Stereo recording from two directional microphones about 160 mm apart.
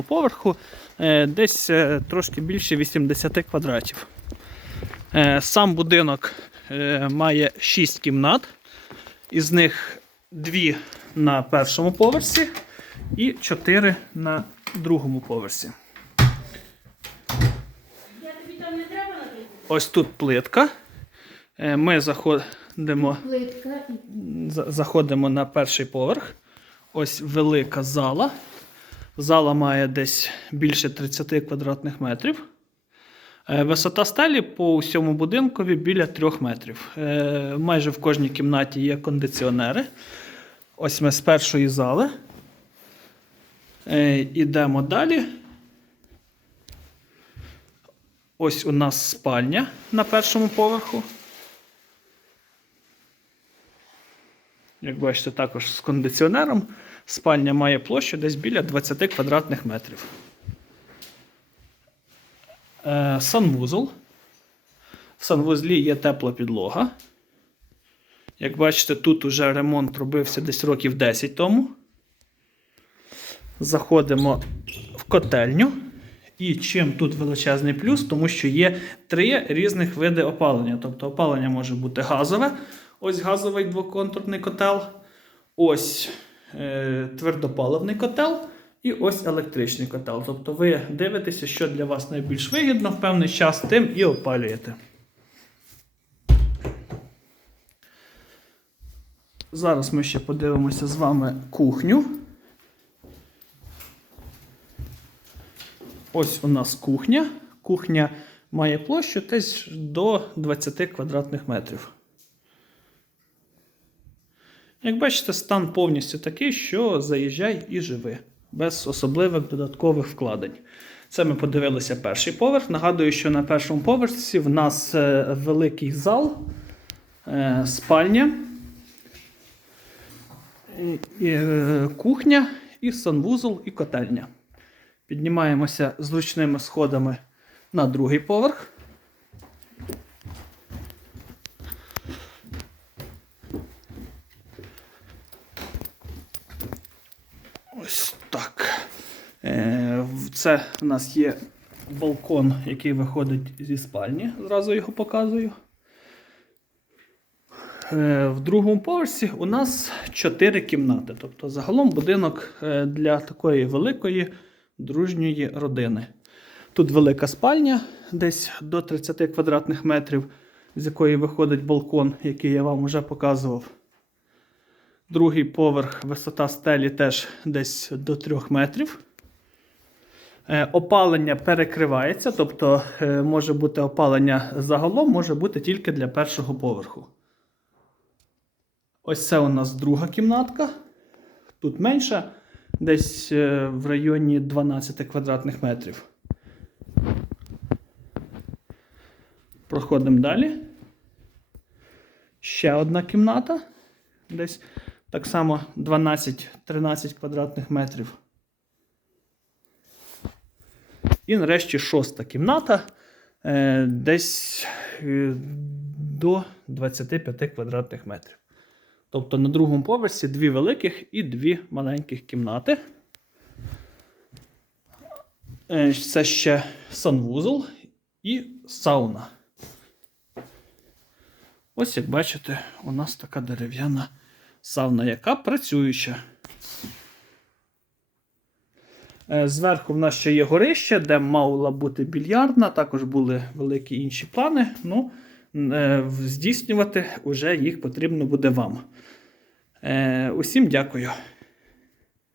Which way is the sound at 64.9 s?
5° right (ahead or behind).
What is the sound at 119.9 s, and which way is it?
Speech, centre (ahead or behind).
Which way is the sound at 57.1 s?
5° left (ahead or behind).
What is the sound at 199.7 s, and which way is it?
Speech, 5° right (ahead or behind).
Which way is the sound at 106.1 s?
15° left (ahead or behind).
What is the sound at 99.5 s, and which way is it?
Speech, 5° right (ahead or behind).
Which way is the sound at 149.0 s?
20° right (ahead or behind).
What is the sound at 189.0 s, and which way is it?
Speech, 5° right (ahead or behind).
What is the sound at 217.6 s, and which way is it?
Speech, centre (ahead or behind).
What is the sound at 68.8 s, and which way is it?
Speech, 15° right (ahead or behind).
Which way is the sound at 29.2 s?
10° right (ahead or behind).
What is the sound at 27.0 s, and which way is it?
Speech, centre (ahead or behind).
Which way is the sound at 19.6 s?
Centre (ahead or behind).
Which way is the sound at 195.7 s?
25° right (ahead or behind).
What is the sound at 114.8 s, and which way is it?
Speech, 5° left (ahead or behind).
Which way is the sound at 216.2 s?
5° right (ahead or behind).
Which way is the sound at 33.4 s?
Centre (ahead or behind).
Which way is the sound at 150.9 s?
Centre (ahead or behind).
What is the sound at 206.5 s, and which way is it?
Speech, 20° right (ahead or behind).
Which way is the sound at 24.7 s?
15° right (ahead or behind).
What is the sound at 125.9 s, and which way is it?
Speech, 20° right (ahead or behind).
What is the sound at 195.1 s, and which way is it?
Speech, 30° right (ahead or behind).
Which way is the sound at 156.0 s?
Centre (ahead or behind).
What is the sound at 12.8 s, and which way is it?
Speech, 5° left (ahead or behind).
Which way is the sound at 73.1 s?
10° left (ahead or behind).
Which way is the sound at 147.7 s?
Centre (ahead or behind).